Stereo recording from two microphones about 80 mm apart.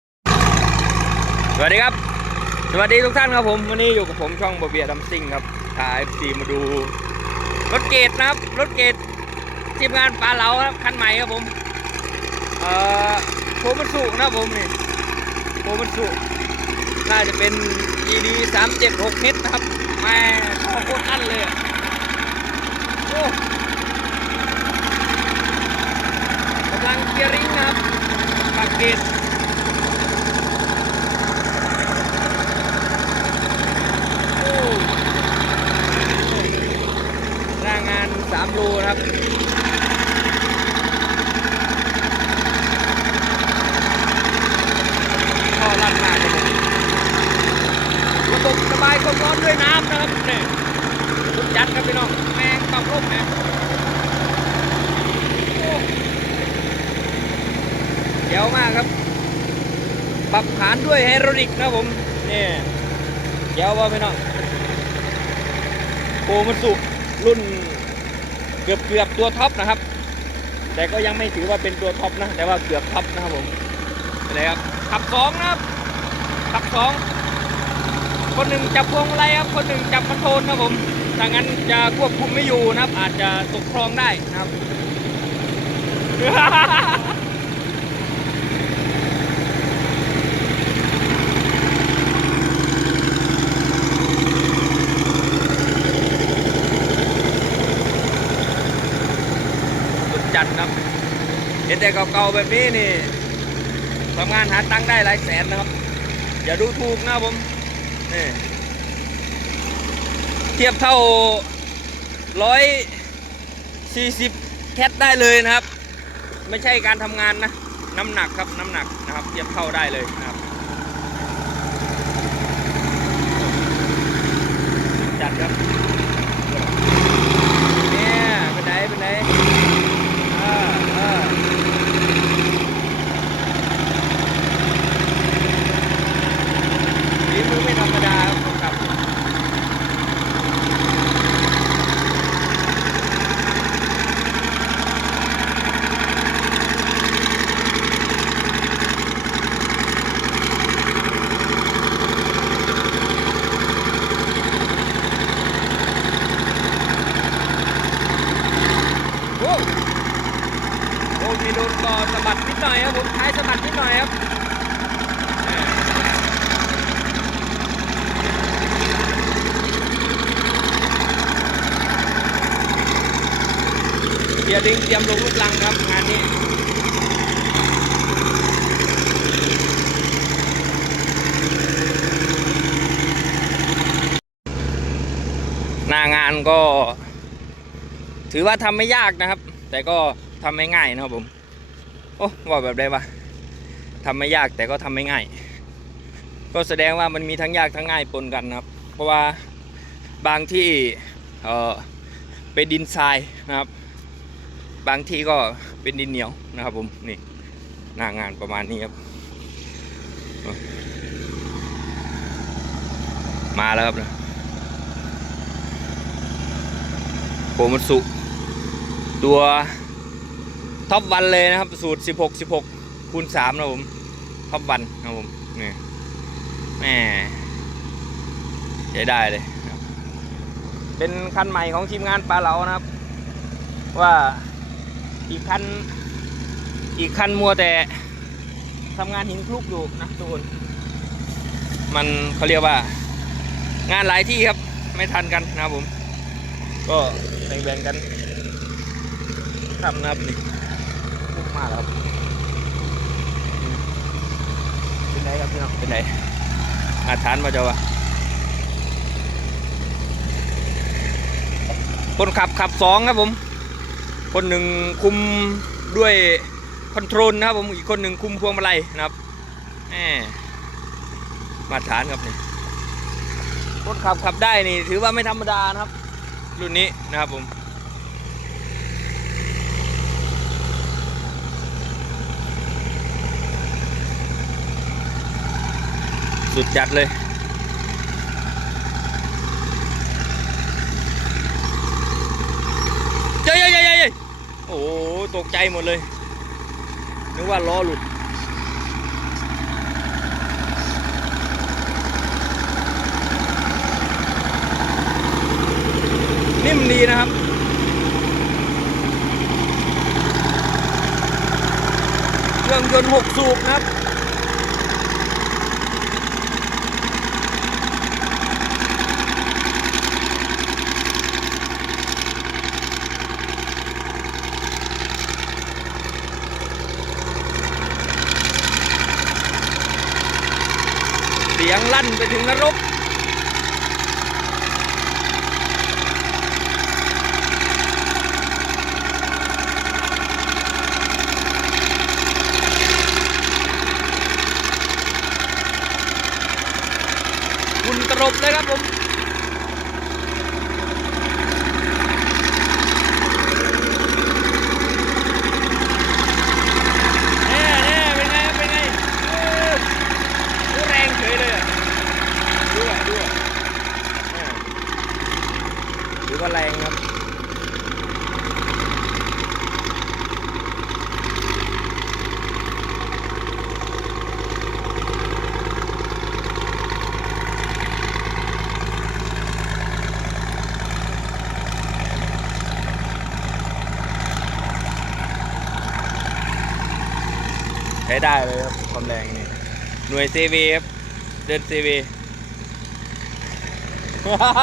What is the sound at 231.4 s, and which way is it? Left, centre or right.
Speech, right.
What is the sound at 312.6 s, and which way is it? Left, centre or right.
Vehicle, left.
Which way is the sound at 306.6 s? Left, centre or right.
Left.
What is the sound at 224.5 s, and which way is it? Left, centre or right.
Speech, left.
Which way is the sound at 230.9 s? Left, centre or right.
Centre.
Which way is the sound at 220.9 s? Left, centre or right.
Left.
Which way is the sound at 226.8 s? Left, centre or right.
Left.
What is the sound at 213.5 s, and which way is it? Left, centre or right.
Speech, centre.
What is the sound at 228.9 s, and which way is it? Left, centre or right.
Speech, centre.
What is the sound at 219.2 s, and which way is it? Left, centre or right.
Speech, left.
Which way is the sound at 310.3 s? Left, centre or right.
Left.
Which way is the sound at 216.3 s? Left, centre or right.
Left.